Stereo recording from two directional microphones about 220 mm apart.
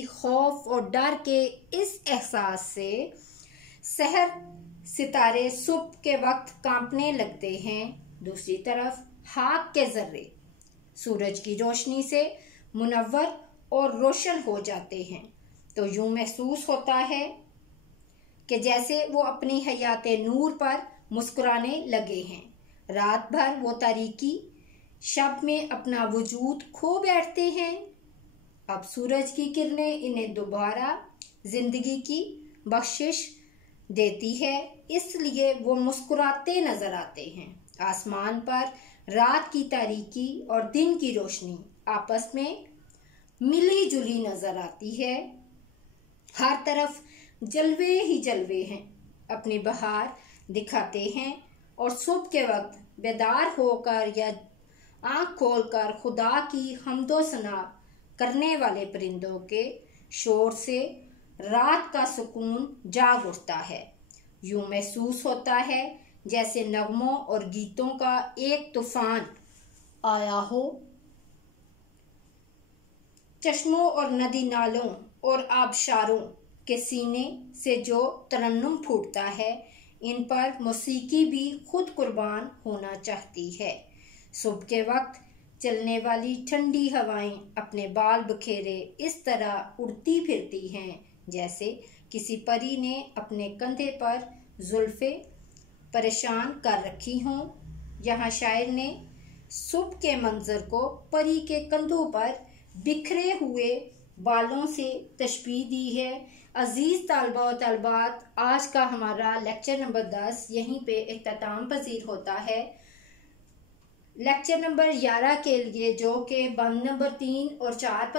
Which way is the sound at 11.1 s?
45° left (ahead or behind).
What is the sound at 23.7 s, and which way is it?
A woman's voice, 45° left (ahead or behind).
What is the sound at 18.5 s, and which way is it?
A woman's voice, 45° left (ahead or behind).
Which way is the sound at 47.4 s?
40° left (ahead or behind).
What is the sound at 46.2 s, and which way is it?
A woman's voice, 45° left (ahead or behind).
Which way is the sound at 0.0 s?
50° left (ahead or behind).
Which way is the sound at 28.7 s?
40° left (ahead or behind).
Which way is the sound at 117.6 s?
40° left (ahead or behind).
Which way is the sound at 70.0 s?
20° left (ahead or behind).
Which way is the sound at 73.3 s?
40° left (ahead or behind).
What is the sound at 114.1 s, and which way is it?
Speech, 45° left (ahead or behind).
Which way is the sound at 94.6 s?
40° left (ahead or behind).